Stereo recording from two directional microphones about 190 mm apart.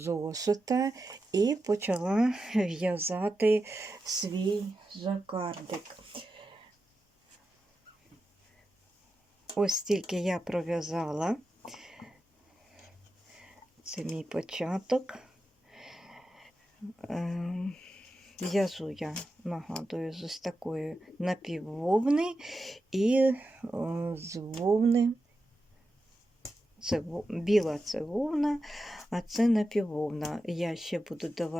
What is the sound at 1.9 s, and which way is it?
Speech, 5° right (ahead or behind).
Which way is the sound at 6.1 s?
25° right (ahead or behind).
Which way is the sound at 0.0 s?
15° right (ahead or behind).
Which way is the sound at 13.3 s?
5° right (ahead or behind).